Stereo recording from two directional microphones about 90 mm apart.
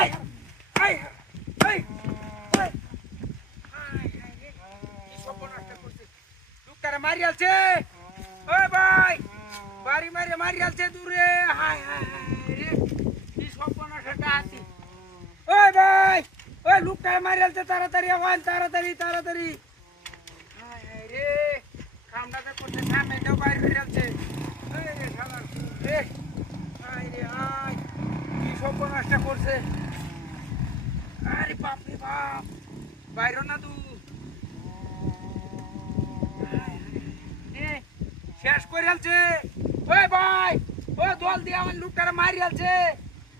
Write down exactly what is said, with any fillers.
মারি আছে ওই ভাই বাড়ি মারি মারি আছে দূরে হায় হায় রে কি সর্বনাশটা আছে ওই ভাই ওই লোকটা মারি আছে তাড়াতাড়ি আওয়ান তাড়াতাড়ি তাড়াতাড়ি হায় হায় রে কামটাতে করতে সামনে দাও বাইরে বের আছে এই রে শালার রে হায় রে হায় কি সর্বনাশটা করছে আরে বাপ রে বাপ বাইরে না তুই শেষ করে আলছে ওই ভাই ও দল দিয়ে আমার লোকটারে মারি আলছে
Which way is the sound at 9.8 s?
25° left (ahead or behind).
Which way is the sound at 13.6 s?
15° left (ahead or behind).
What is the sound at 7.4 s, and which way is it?
Speech, 30° left (ahead or behind).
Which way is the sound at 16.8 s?
40° left (ahead or behind).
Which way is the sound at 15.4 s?
35° left (ahead or behind).